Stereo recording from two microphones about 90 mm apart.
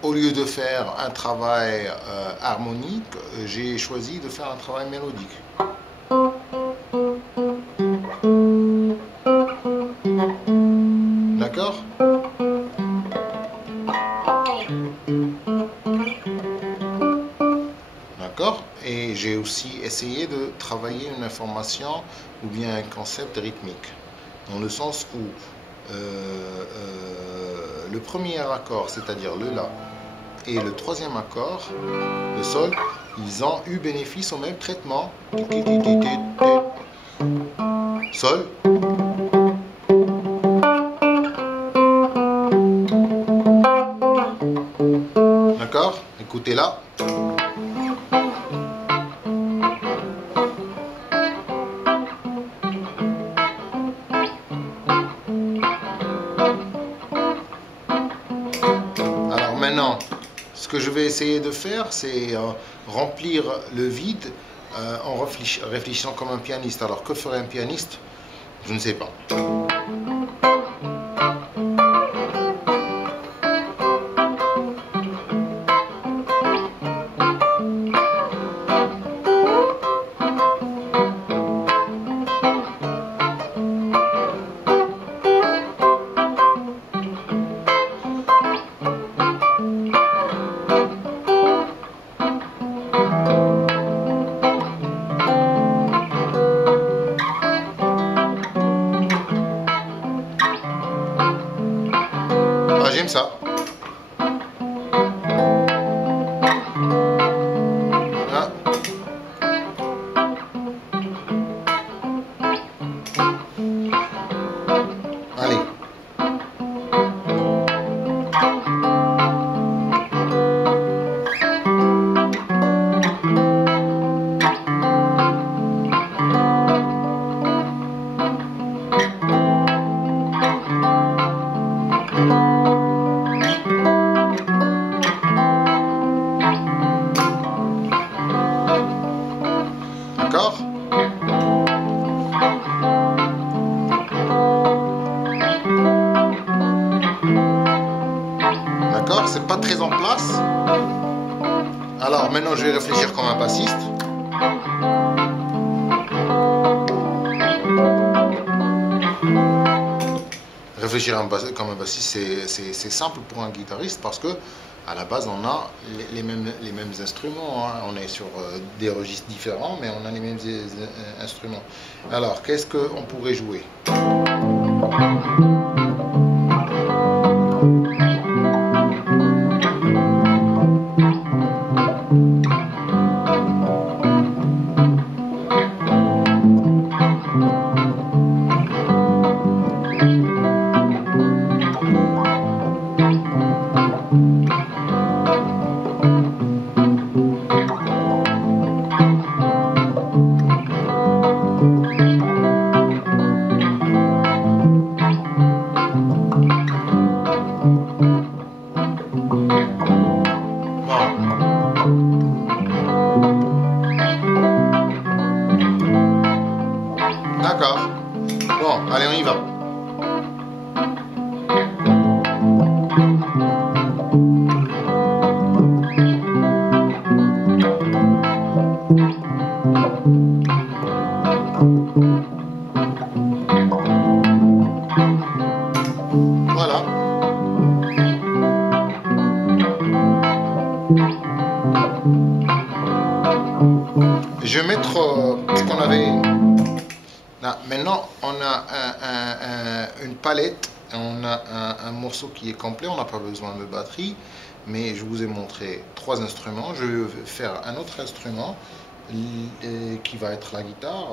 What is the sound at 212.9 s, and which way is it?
Music, 20° right (ahead or behind).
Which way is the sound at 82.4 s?
15° right (ahead or behind).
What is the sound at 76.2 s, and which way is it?
Music, 15° right (ahead or behind).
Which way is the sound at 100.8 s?
20° right (ahead or behind).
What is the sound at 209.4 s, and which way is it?
Music, 20° right (ahead or behind).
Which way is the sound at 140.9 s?
20° right (ahead or behind).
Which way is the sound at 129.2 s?
20° right (ahead or behind).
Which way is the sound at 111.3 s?
20° right (ahead or behind).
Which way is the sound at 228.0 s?
20° right (ahead or behind).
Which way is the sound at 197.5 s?
20° right (ahead or behind).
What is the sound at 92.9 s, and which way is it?
Music, 15° right (ahead or behind).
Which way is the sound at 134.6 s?
15° right (ahead or behind).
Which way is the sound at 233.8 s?
20° right (ahead or behind).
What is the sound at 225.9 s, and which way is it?
Guitar, 20° right (ahead or behind).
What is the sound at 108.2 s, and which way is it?
Music, centre (ahead or behind).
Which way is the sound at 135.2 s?
20° right (ahead or behind).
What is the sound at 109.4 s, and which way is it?
Music, 15° right (ahead or behind).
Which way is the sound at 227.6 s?
30° right (ahead or behind).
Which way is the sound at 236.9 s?
15° right (ahead or behind).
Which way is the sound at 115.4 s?
Centre (ahead or behind).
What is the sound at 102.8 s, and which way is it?
Guitar, 5° left (ahead or behind).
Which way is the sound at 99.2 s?
15° right (ahead or behind).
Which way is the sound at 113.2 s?
20° right (ahead or behind).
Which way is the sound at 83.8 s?
20° right (ahead or behind).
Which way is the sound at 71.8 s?
20° right (ahead or behind).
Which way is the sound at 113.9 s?
15° right (ahead or behind).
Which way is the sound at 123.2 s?
15° right (ahead or behind).